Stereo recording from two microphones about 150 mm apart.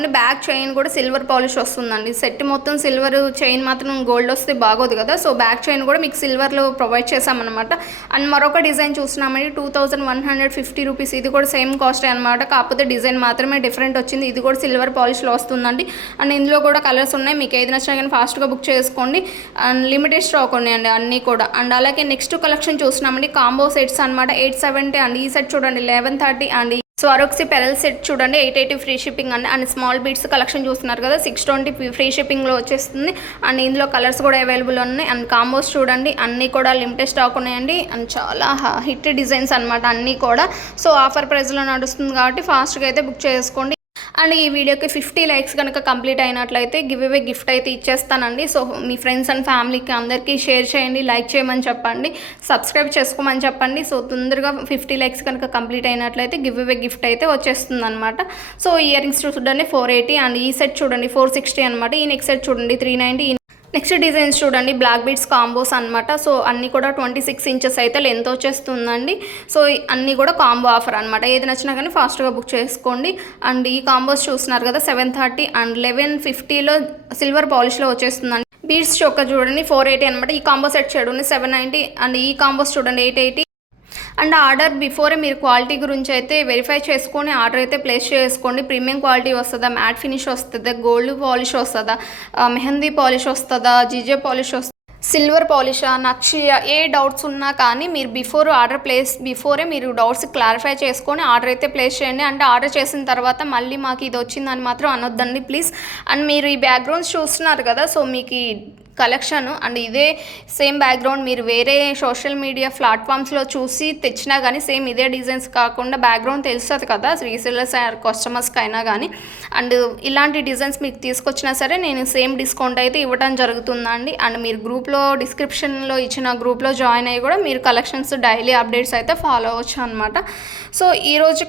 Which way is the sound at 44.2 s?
20° right (ahead or behind).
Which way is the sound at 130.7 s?
30° right (ahead or behind).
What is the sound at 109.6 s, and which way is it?
A woman's voice, centre (ahead or behind).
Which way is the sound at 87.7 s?
10° right (ahead or behind).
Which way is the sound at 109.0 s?
5° left (ahead or behind).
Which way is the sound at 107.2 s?
15° right (ahead or behind).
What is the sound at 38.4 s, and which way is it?
A woman's voice, 15° right (ahead or behind).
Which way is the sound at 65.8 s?
10° right (ahead or behind).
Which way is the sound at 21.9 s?
30° right (ahead or behind).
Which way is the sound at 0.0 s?
20° right (ahead or behind).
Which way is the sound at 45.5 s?
Centre (ahead or behind).